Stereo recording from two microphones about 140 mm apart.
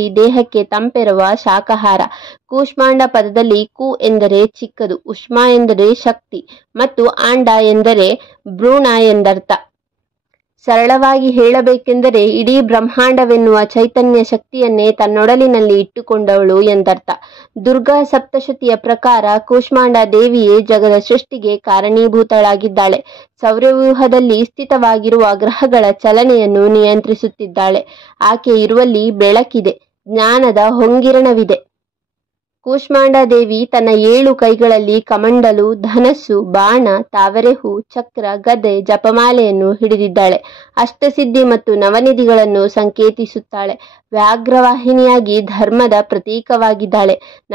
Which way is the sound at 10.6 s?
20° right (ahead or behind).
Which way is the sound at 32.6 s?
20° right (ahead or behind).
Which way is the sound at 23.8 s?
25° right (ahead or behind).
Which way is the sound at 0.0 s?
25° right (ahead or behind).